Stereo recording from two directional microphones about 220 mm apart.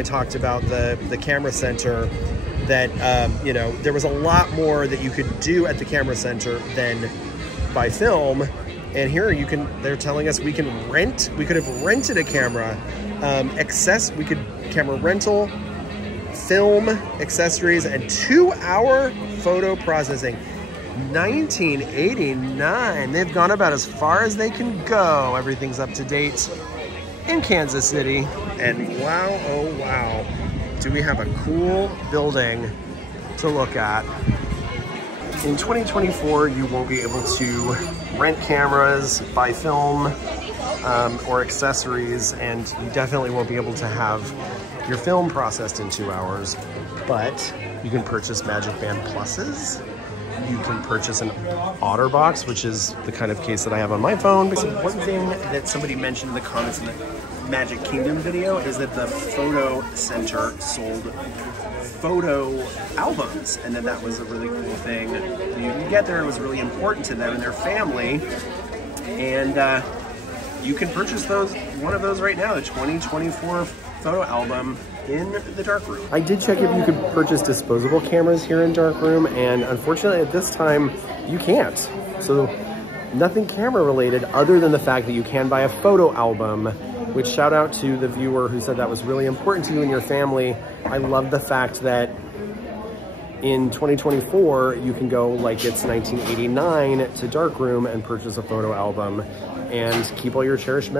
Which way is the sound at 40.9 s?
10° right (ahead or behind).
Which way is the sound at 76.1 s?
10° left (ahead or behind).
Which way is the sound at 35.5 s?
5° right (ahead or behind).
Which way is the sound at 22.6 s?
15° right (ahead or behind).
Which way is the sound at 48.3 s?
15° right (ahead or behind).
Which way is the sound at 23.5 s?
5° right (ahead or behind).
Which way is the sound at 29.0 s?
50° left (ahead or behind).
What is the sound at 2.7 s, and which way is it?
Speech, 10° right (ahead or behind).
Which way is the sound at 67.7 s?
10° right (ahead or behind).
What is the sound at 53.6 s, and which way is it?
Speech, 5° right (ahead or behind).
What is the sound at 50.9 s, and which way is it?
Speech, 5° right (ahead or behind).